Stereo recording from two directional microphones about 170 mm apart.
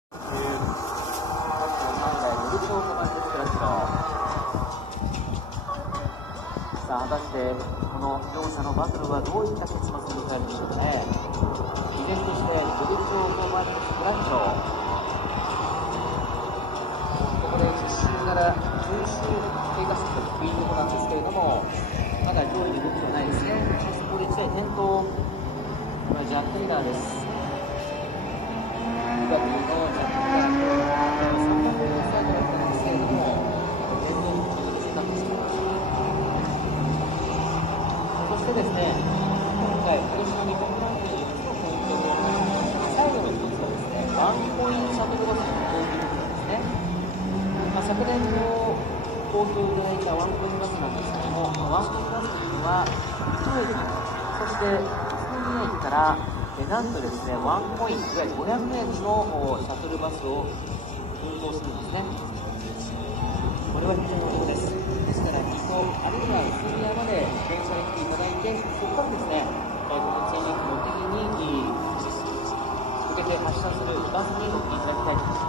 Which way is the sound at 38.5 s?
40° left (ahead or behind).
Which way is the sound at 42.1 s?
50° left (ahead or behind).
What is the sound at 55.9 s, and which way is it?
Speech, 10° left (ahead or behind).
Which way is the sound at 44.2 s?
40° left (ahead or behind).